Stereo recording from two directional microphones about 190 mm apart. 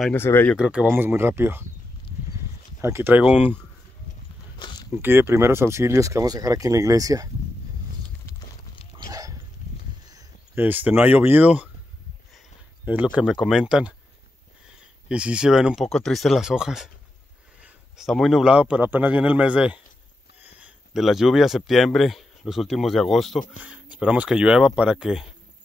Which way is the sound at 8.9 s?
20° right (ahead or behind).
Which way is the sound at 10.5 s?
10° right (ahead or behind).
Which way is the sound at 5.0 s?
10° right (ahead or behind).